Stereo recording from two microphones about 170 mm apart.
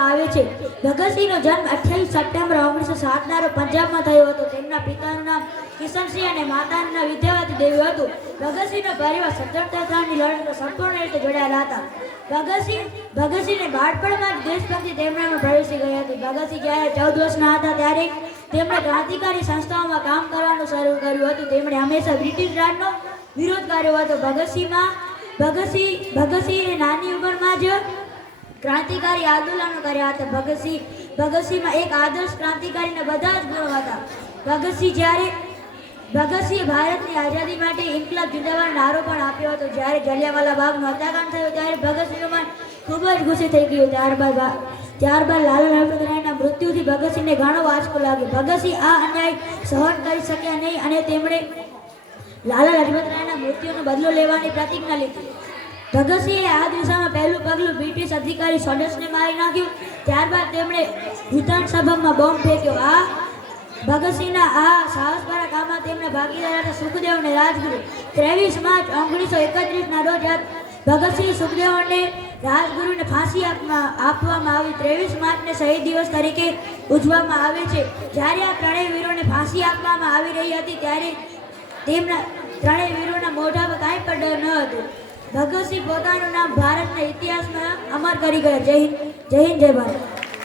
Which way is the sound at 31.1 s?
20° left (ahead or behind).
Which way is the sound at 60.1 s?
20° left (ahead or behind).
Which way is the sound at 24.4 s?
20° left (ahead or behind).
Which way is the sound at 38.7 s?
20° left (ahead or behind).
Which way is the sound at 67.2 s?
20° left (ahead or behind).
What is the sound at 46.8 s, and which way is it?
A woman's voice, 20° left (ahead or behind).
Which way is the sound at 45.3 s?
20° left (ahead or behind).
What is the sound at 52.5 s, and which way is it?
A woman's voice, 20° left (ahead or behind).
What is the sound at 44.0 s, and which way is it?
A woman's voice, 25° left (ahead or behind).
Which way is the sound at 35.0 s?
20° left (ahead or behind).